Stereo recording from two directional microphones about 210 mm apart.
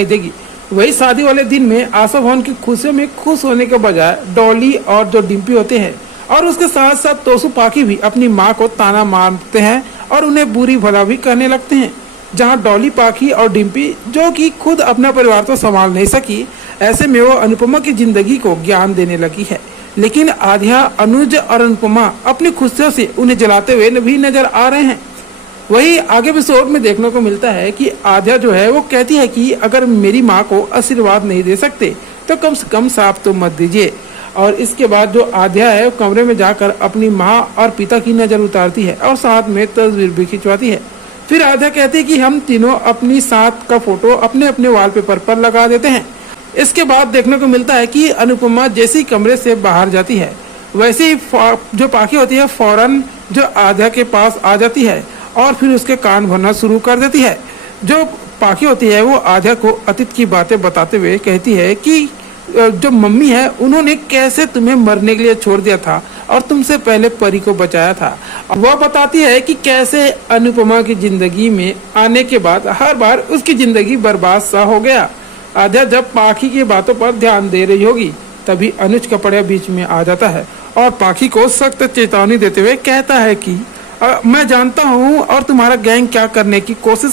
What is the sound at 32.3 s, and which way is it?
Speech, 35° right (ahead or behind).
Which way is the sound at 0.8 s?
40° right (ahead or behind).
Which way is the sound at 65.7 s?
40° right (ahead or behind).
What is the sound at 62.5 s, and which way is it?
A woman's voice, 40° right (ahead or behind).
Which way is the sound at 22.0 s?
40° right (ahead or behind).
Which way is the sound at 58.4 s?
45° right (ahead or behind).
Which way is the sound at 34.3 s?
30° right (ahead or behind).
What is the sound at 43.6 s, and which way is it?
A woman's voice, 40° right (ahead or behind).